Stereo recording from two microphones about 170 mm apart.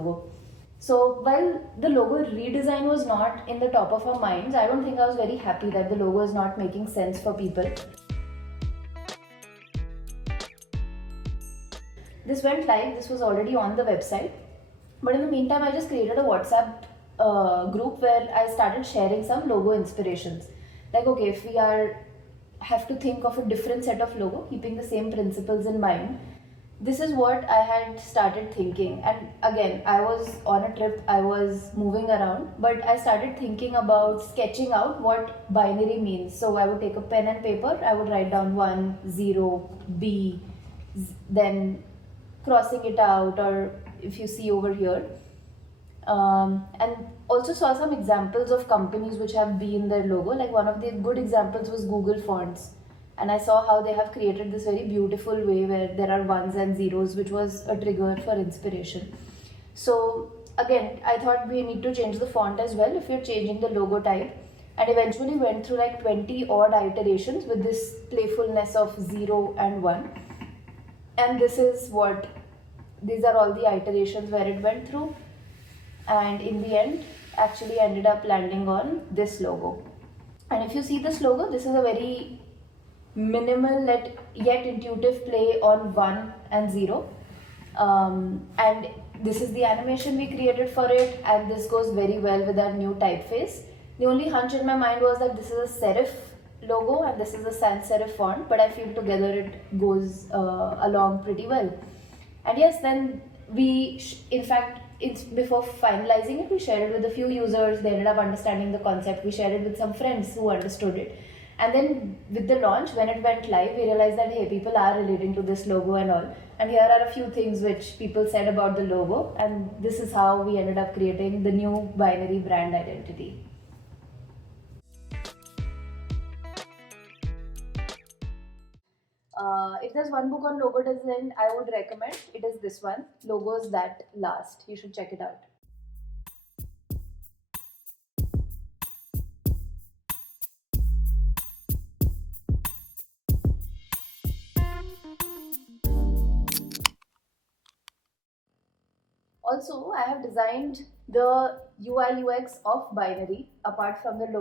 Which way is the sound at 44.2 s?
30° left (ahead or behind).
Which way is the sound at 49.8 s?
35° left (ahead or behind).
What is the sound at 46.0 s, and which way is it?
A woman's voice, 30° left (ahead or behind).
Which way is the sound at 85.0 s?
40° left (ahead or behind).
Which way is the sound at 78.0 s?
30° left (ahead or behind).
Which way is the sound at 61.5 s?
30° left (ahead or behind).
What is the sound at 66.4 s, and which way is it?
A woman's voice, 35° left (ahead or behind).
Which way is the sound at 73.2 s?
30° left (ahead or behind).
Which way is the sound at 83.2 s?
35° left (ahead or behind).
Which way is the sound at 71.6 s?
35° left (ahead or behind).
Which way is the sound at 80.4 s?
30° left (ahead or behind).